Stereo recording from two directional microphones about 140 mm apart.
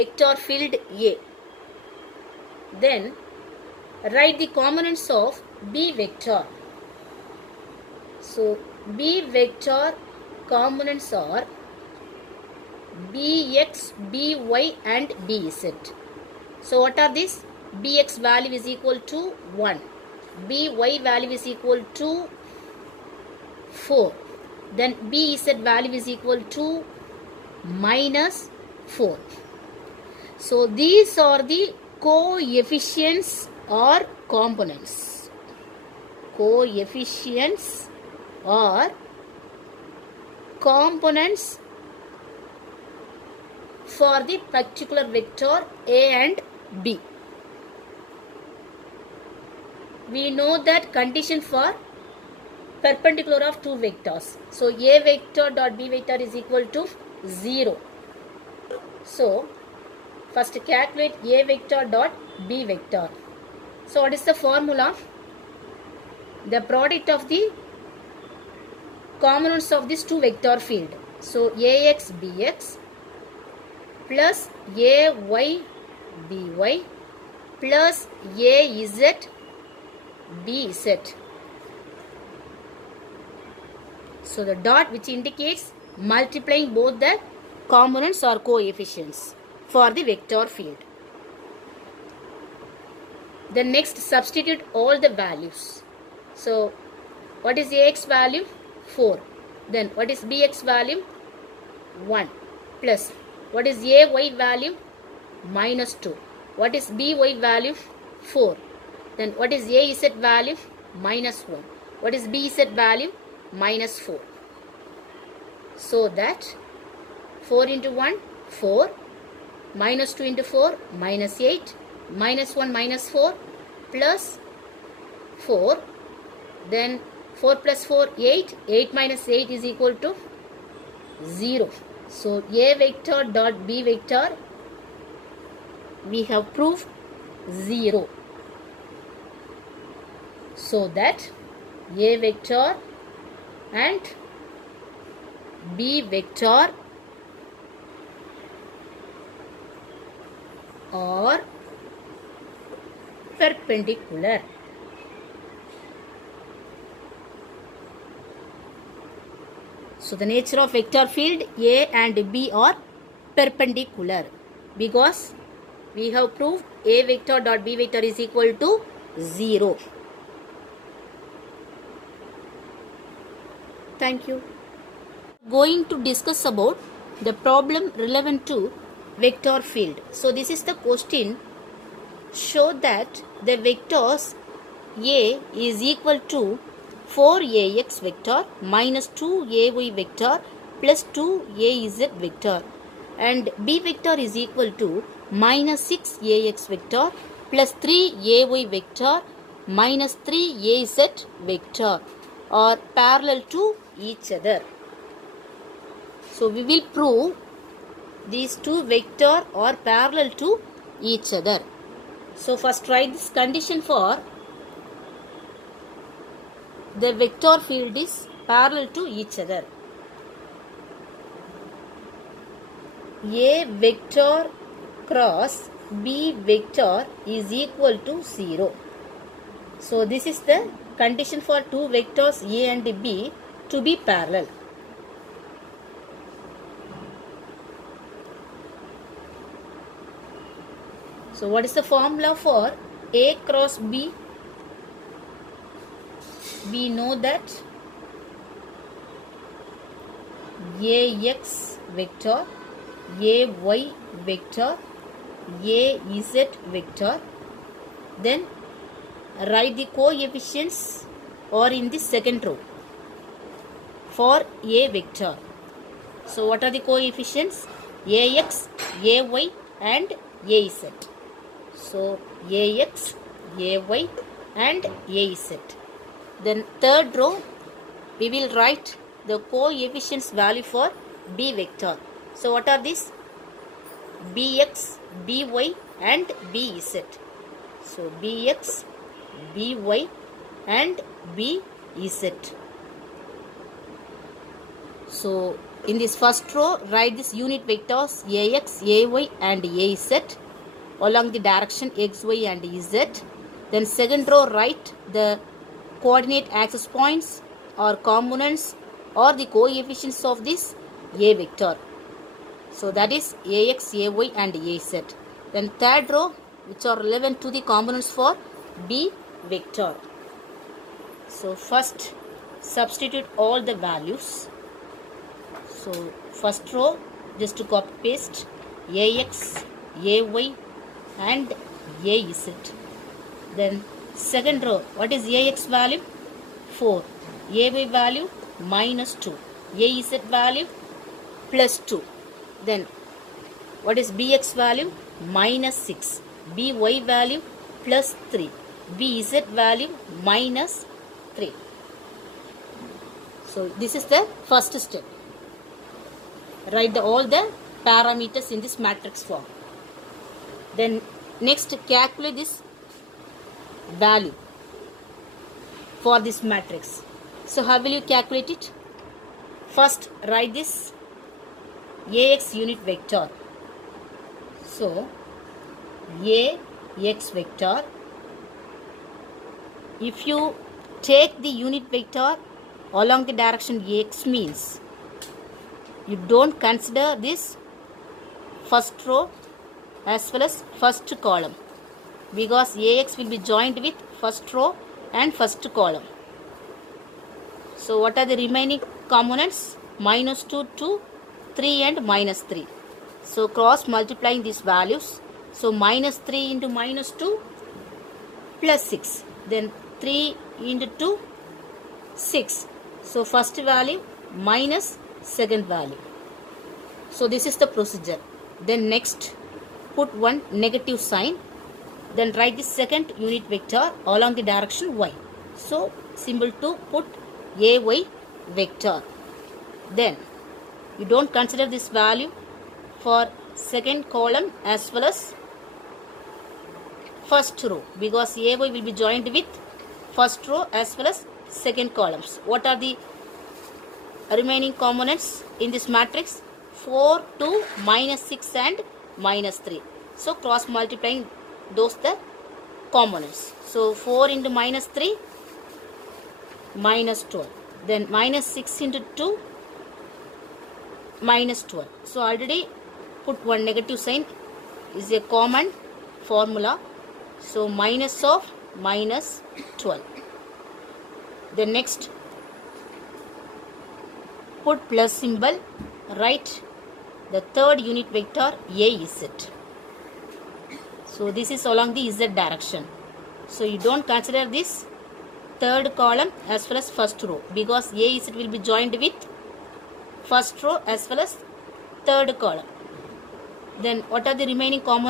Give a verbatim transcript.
vector field A. Then write the components of B vector. So B vector components are Bx, By and Bz. So what are these? Bx value is equal to one. By value is equal to four. Then Bz value is equal to minus four. So these are the coefficients or components. Coefficients or components for the particular vector A and B. We know that condition for perpendicular of two vectors. So A vector dot B vector is equal to zero. So first calculate A vector dot B vector. So what is the formula? The product of the components of this two vector field. So Ax Bx plus Ay By plus Az Bz. So the dot which indicates multiplying both the components or coefficients for the vector field. Then next substitute all the values. So what is Ax value? four. Then what is Bx value? one. Plus what is Ay value? minus two. What is By value? four. Then what is Az value? minus one. What is Bz value? minus four. So that four into one, four. Minus two into four, minus eight. Minus one, minus four. Plus four. Then four plus four, eight. eight minus eight is equal to zero. So A vector dot B vector we have proved zero. So that A vector and B vector are perpendicular. So the nature of vector field A and B are perpendicular because we have proved A vector dot B vector is equal to zero. Thank you. Going to discuss about the problem relevant to vector field. So this is the question. Show that the vectors A is equal to four A x vector minus two A y vector plus two A z vector, and B vector is equal to minus six A x vector plus three A y vector minus three A z vector are parallel to each other. So we will prove these two vectors are parallel to each other. So first write this condition for the vector field is parallel to each other. A vector cross B vector is equal to zero. So this is the condition for two vectors A and B to be parallel. So what is the formula for A cross B? We know that Ax vector, Ay vector, Az vector. Then write the coefficients or in the second row for A vector. So what are the coefficients? Ax, Ay and Az. So Ax, Ay and Az. Then third row, we will write the coefficients value for B vector. So what are these? Bx, By and Bz. So Bx, By and Bz. So in this first row, write these unit vectors Ax, Ay and Az along the direction X, Y and Z. Then second row, write the coordinate axis points or components or the coefficients of this A vector. So that is Ax, Ay and Az. Then third row, which are relevant to the components for B vector. So first substitute all the values. So first row, just to copy paste Ax, Ay and Az. Then second row, what is Ax value? four. Ay value minus two. Az value plus two. Then what is Bx value? Minus six. By value plus three. Bz value minus three. So this is the first step. Write the, all the parameters in this matrix form. Then next calculate this value for this matrix. So how will you calculate it? First write this Ax unit vector. So Ax vector, if you take the unit vector along the direction X, means you don't consider this first row as well as first column, because Ax will be joined with first row and first column. So what are the remaining components? Minus two, two, three and minus three. So cross multiplying these values. So minus three into minus two plus six. Then three into two, six. So first value minus second value. So this is the procedure. Then next put one negative sign. Then write the second unit vector along the direction Y. So symbol to put Ay vector. Then you don't consider this value for second column as well as first row, because Ay will be joined with first row as well as second columns. What are the remaining components in this matrix? four, two, minus six and minus three. So cross multiplying those the components. So four into minus three, minus twelve. Then minus six into two, minus twelve. So already put one negative sign is a common formula. So minus of minus twelve. Then next put plus symbol, write the third unit vector Az. So this is along the Z direction. So you don't consider this third column as well as first row, because Az will be joined with first row as well as third column. Then what are the remaining components?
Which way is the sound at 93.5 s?
90° left.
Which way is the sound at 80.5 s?
90° left.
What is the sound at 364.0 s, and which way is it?
A woman's voice, 40° left (ahead or behind).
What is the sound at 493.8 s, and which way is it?
A woman's voice, 45° left (ahead or behind).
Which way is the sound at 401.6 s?
40° left (ahead or behind).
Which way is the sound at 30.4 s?
90° left.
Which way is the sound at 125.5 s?
90° left.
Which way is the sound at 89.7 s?
65° left (ahead or behind).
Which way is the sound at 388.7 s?
35° left (ahead or behind).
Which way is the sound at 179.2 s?
65° left (ahead or behind).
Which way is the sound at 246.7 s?
80° left.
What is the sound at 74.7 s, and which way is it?
A woman's voice, 90° left.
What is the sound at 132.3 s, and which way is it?
A woman's voice, 90° left.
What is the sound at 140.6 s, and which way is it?
A woman's voice, 90° left.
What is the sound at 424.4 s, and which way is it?
A woman's voice, 45° left (ahead or behind).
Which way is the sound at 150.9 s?
90° left.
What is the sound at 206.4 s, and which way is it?
A woman's voice, 40° left (ahead or behind).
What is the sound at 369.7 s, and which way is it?
A woman's voice, 55° left (ahead or behind).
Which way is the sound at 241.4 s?
45° left (ahead or behind).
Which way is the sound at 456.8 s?
50° left (ahead or behind).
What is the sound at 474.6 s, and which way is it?
Speech, 35° left (ahead or behind).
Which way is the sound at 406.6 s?
60° left (ahead or behind).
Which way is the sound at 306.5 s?
40° left (ahead or behind).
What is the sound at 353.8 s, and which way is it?
A woman's voice, 45° left (ahead or behind).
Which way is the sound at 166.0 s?
90° left.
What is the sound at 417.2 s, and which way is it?
A woman's voice, 45° left (ahead or behind).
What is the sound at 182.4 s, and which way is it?
A woman's voice, 70° left (ahead or behind).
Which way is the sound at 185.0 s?
45° left (ahead or behind).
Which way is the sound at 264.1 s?
50° left (ahead or behind).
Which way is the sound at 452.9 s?
40° left (ahead or behind).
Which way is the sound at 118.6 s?
90° left.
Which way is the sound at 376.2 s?
55° left (ahead or behind).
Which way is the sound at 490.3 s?
40° left (ahead or behind).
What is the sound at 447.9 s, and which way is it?
A woman's voice, 40° left (ahead or behind).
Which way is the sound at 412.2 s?
45° left (ahead or behind).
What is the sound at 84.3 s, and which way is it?
A woman's voice, 90° left.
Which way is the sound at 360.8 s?
50° left (ahead or behind).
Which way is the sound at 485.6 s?
45° left (ahead or behind).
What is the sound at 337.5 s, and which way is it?
A woman's voice, 50° left (ahead or behind).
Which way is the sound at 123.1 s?
90° left.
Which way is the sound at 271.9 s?
65° left (ahead or behind).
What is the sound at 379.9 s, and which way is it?
A woman's voice, 45° left (ahead or behind).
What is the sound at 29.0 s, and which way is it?
A woman's voice, 90° left.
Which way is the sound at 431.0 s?
40° left (ahead or behind).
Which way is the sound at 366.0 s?
45° left (ahead or behind).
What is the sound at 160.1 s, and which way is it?
Speech, 90° left.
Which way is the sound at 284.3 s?
55° left (ahead or behind).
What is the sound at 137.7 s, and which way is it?
A woman's voice, 90° left.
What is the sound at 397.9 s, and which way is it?
A woman's voice, 45° left (ahead or behind).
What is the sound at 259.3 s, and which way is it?
A woman's voice, 55° left (ahead or behind).